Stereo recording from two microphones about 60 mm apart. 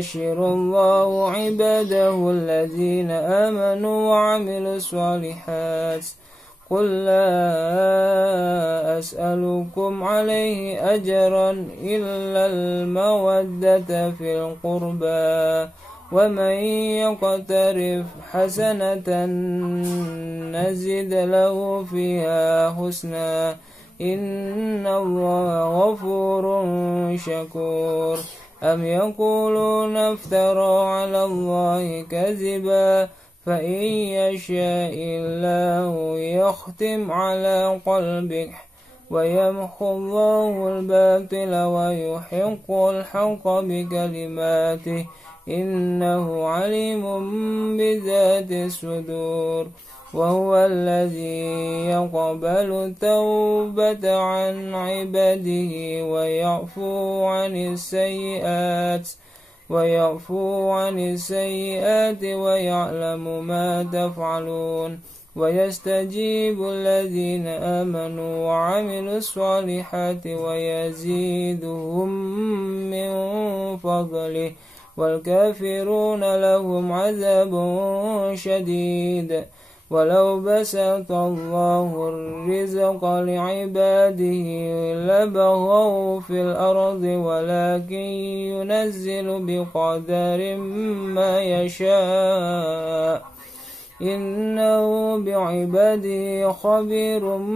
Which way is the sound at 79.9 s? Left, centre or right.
Centre.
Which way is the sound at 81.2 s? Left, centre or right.
Centre.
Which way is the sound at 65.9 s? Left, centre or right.
Centre.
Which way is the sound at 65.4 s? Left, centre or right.
Centre.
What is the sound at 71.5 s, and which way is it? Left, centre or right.
Mantra, left.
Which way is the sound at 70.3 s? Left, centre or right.
Left.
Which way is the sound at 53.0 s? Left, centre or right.
Centre.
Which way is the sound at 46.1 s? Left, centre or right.
Left.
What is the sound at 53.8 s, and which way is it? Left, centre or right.
Mantra, centre.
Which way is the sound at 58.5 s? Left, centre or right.
Centre.